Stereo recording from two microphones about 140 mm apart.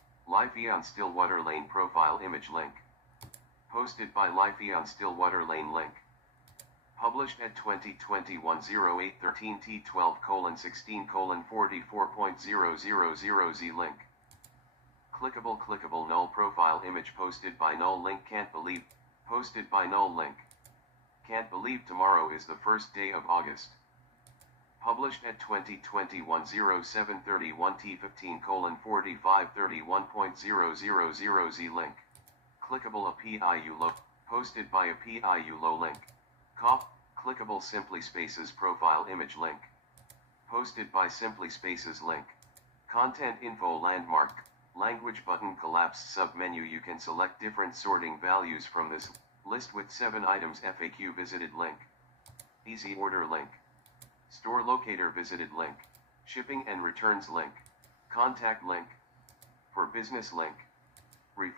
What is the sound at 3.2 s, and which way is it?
Typing, 45° right (ahead or behind).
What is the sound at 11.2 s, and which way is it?
Speech, 35° right (ahead or behind).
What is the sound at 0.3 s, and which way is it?
Speech, 50° left (ahead or behind).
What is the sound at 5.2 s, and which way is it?
Speech, 40° right (ahead or behind).